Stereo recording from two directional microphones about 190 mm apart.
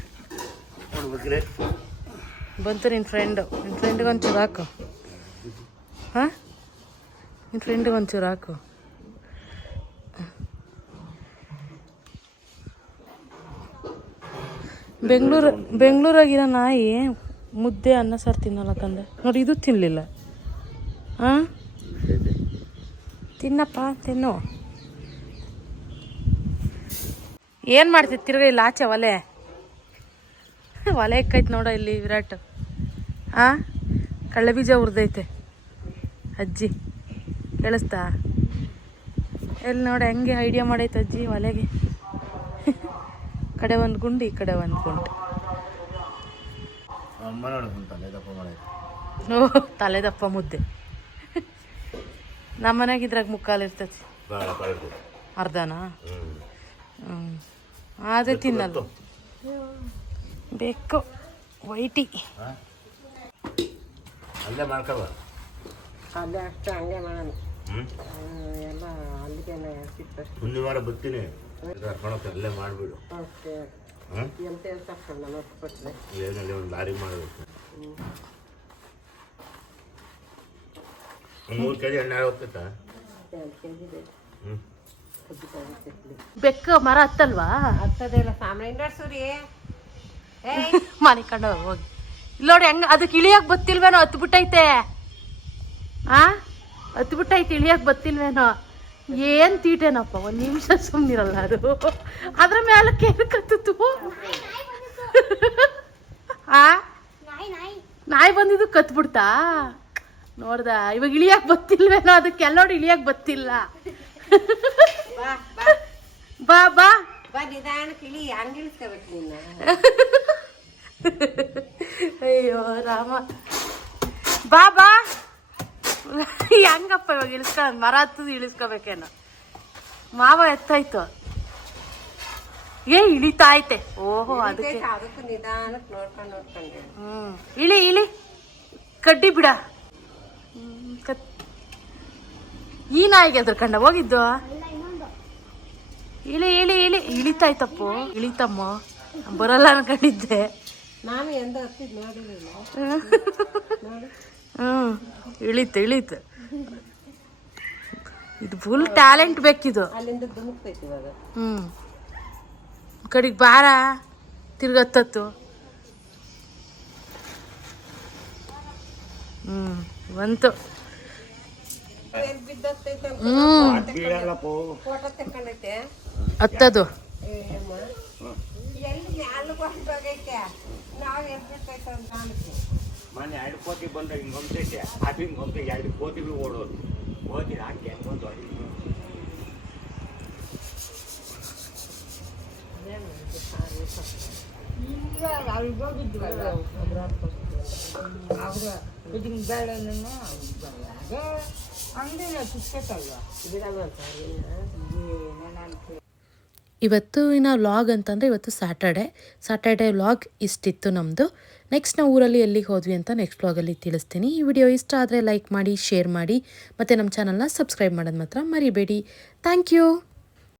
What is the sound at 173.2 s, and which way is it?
Speech, 20° left (ahead or behind).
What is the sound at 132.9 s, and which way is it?
A woman's voice, 10° left (ahead or behind).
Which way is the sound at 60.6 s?
10° left (ahead or behind).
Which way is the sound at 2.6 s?
10° left (ahead or behind).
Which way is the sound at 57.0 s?
10° left (ahead or behind).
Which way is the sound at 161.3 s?
15° left (ahead or behind).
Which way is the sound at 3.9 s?
15° left (ahead or behind).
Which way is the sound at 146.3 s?
5° left (ahead or behind).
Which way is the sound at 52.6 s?
10° left (ahead or behind).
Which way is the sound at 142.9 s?
15° left (ahead or behind).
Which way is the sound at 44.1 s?
10° left (ahead or behind).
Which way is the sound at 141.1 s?
15° left (ahead or behind).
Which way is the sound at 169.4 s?
10° left (ahead or behind).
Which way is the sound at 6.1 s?
10° left (ahead or behind).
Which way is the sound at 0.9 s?
10° left (ahead or behind).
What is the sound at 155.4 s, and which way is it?
Speech, 10° left (ahead or behind).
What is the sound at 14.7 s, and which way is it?
A man's voice, 20° left (ahead or behind).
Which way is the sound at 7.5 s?
10° left (ahead or behind).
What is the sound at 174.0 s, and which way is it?
Speech, centre (ahead or behind).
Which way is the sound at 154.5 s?
10° left (ahead or behind).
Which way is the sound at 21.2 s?
5° left (ahead or behind).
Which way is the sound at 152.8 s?
10° left (ahead or behind).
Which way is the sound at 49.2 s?
10° left (ahead or behind).